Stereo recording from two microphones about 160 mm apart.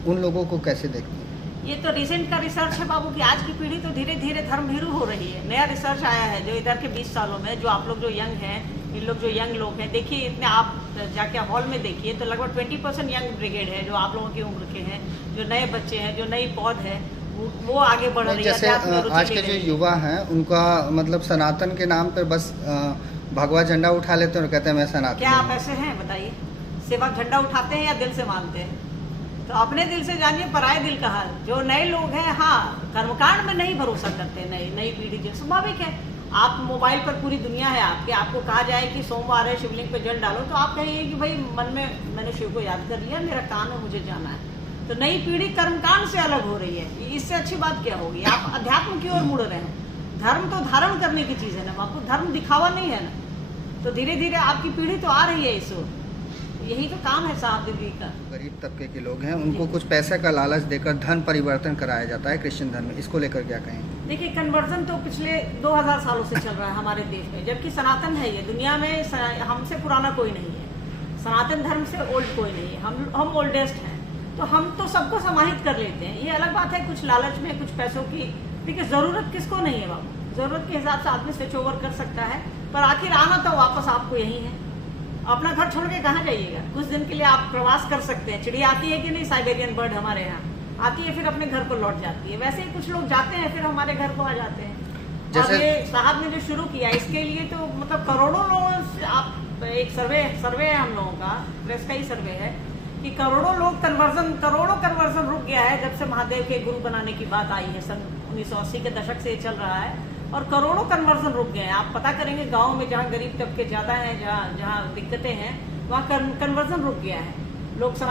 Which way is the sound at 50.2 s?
20° left (ahead or behind).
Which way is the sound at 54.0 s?
20° left (ahead or behind).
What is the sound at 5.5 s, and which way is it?
A woman's voice, 15° left (ahead or behind).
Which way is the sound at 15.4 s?
10° left (ahead or behind).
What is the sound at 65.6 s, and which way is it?
A woman's voice, 30° left (ahead or behind).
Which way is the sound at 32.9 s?
10° left (ahead or behind).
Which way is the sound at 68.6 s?
25° left (ahead or behind).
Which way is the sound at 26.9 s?
10° left (ahead or behind).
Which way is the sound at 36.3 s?
20° left (ahead or behind).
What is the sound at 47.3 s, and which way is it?
A woman's voice, 20° left (ahead or behind).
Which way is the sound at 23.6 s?
Centre (ahead or behind).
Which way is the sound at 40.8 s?
20° left (ahead or behind).